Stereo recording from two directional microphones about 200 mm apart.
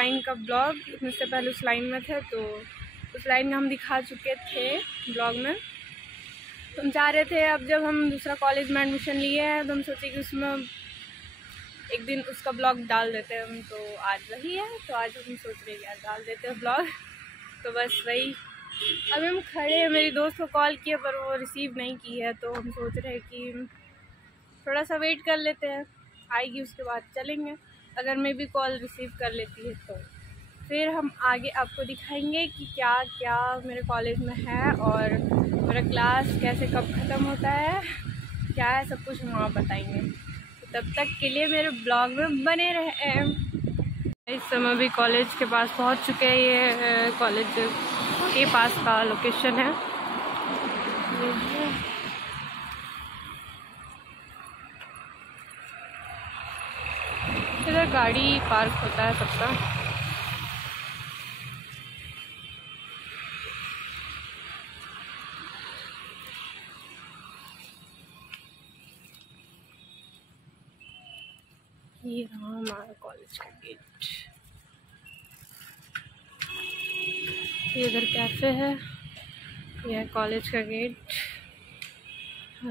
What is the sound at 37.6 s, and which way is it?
Speech, 5° left (ahead or behind).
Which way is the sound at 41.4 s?
5° left (ahead or behind).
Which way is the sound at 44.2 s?
5° left (ahead or behind).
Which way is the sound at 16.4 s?
Centre (ahead or behind).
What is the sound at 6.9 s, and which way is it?
Speech, 5° left (ahead or behind).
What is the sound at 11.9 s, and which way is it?
Speech, centre (ahead or behind).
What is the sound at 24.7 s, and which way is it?
Speech, 5° left (ahead or behind).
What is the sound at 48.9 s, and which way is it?
Speech, 5° left (ahead or behind).